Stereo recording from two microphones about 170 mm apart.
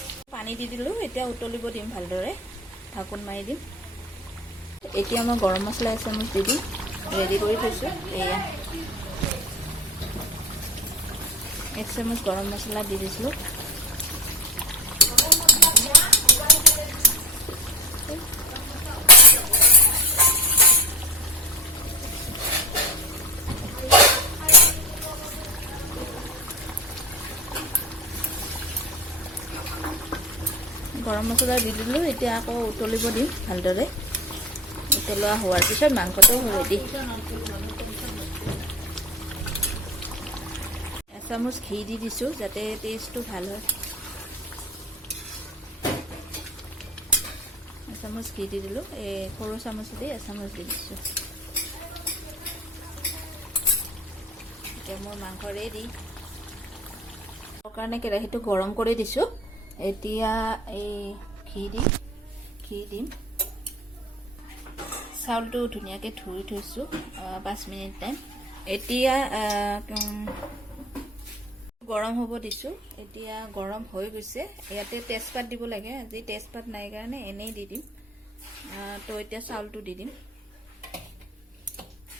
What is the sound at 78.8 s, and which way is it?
Speech, 10° right (ahead or behind).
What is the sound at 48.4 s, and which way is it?
Speech, centre (ahead or behind).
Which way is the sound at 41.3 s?
5° right (ahead or behind).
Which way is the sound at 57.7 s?
15° left (ahead or behind).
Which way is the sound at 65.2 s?
Centre (ahead or behind).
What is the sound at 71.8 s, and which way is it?
Speech, 5° right (ahead or behind).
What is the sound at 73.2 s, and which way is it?
A woman's voice, 25° right (ahead or behind).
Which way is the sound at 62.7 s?
15° right (ahead or behind).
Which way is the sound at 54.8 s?
Centre (ahead or behind).